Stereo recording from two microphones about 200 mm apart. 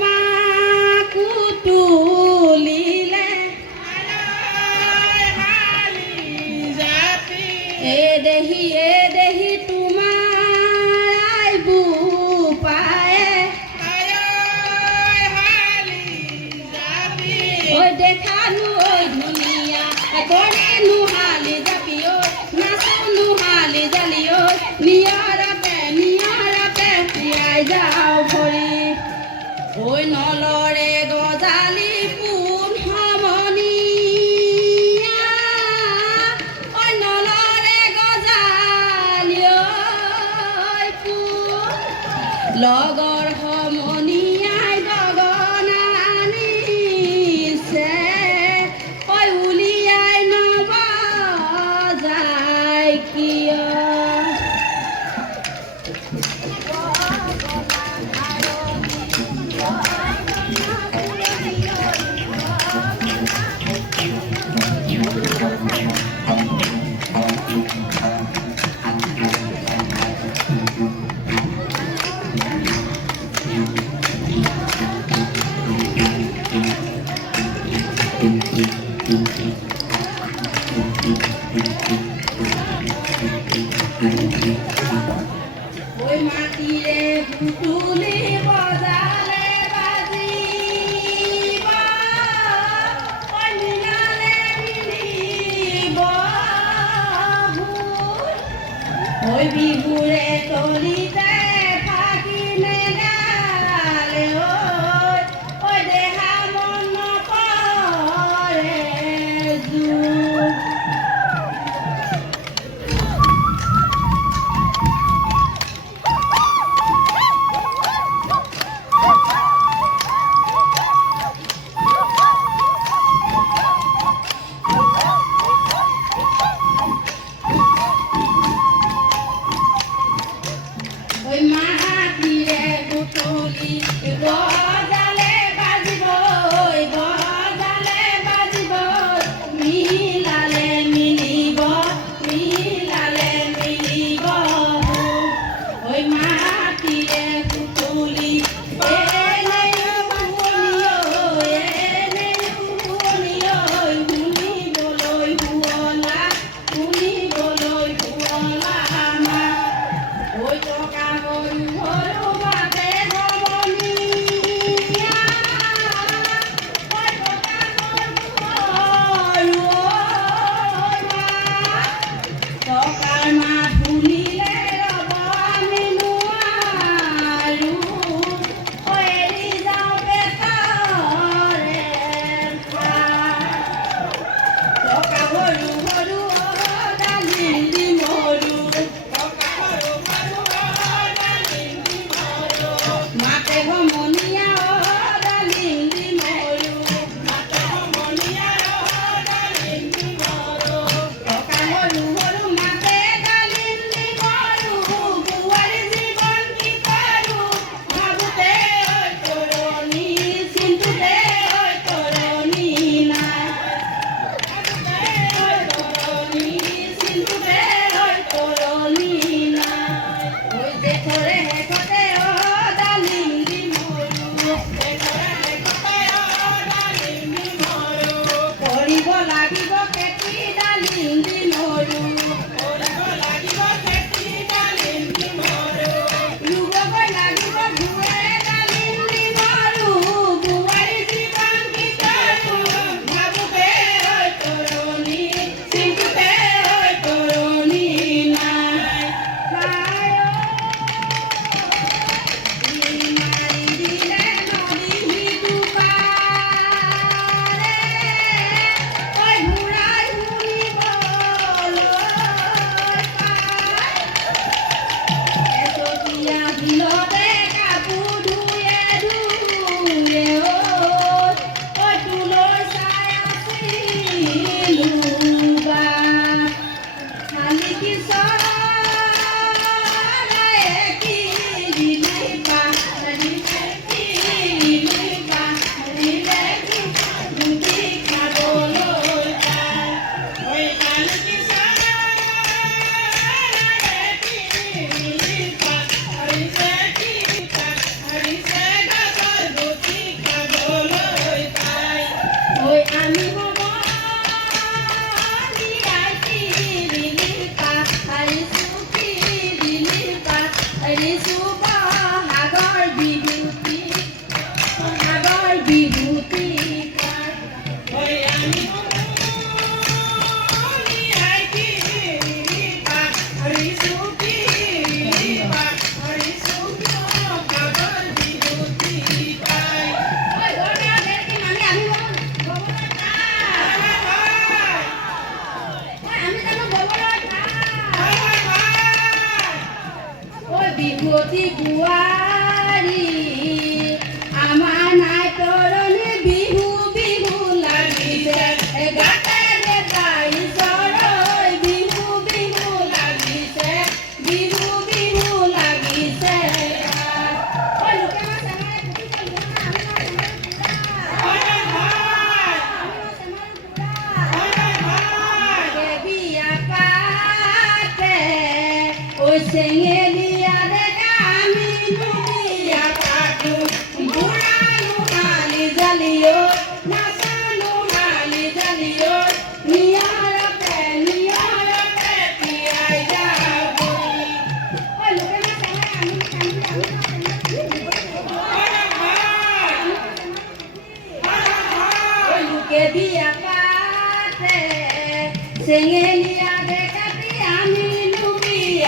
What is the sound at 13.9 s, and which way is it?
Child singing, 45° right (ahead or behind).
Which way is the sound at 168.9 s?
25° left (ahead or behind).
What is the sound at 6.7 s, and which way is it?
Child singing, 45° right (ahead or behind).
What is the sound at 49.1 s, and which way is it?
Child singing, 50° right (ahead or behind).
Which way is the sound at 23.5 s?
50° right (ahead or behind).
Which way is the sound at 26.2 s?
50° right (ahead or behind).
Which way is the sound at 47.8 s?
50° right (ahead or behind).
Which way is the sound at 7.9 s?
45° right (ahead or behind).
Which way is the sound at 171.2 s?
30° left (ahead or behind).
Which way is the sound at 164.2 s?
25° left (ahead or behind).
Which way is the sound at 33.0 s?
50° right (ahead or behind).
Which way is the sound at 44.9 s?
50° right (ahead or behind).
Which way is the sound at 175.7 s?
30° left (ahead or behind).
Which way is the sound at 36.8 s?
50° right (ahead or behind).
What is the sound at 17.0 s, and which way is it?
Music, 50° right (ahead or behind).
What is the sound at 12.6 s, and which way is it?
Music, 60° right (ahead or behind).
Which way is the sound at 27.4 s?
50° right (ahead or behind).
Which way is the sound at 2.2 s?
45° right (ahead or behind).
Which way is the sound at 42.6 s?
50° right (ahead or behind).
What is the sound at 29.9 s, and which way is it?
Music, 50° right (ahead or behind).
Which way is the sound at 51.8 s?
50° right (ahead or behind).